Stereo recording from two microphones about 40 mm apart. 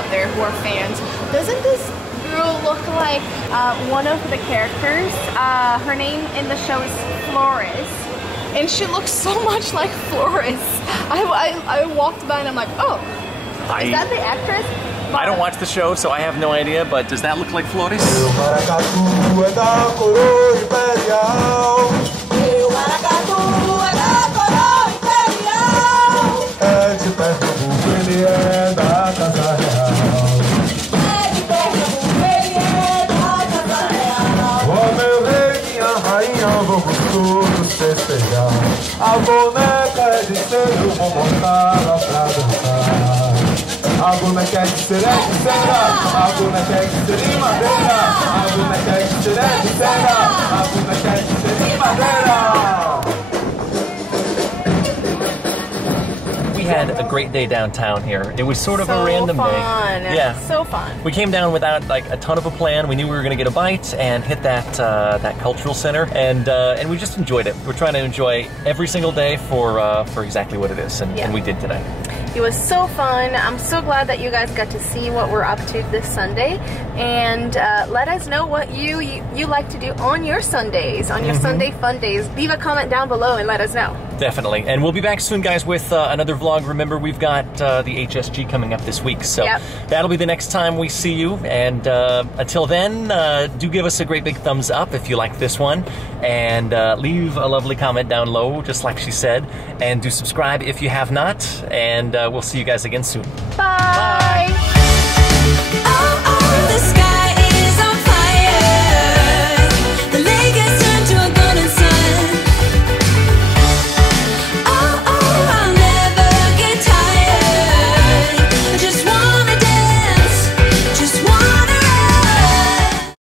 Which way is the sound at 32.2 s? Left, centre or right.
Centre.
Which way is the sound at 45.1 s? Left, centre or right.
Right.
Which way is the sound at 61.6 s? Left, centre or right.
Centre.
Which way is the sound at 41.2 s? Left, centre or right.
Centre.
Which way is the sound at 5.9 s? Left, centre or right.
Left.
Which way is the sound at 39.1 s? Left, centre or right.
Right.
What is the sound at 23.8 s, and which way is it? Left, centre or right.
Music, right.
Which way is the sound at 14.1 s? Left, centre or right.
Left.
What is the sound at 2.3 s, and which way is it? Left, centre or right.
Speech, centre.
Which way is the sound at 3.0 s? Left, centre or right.
Left.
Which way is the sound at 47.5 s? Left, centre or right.
Right.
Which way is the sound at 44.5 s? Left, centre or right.
Centre.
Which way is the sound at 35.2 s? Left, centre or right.
Right.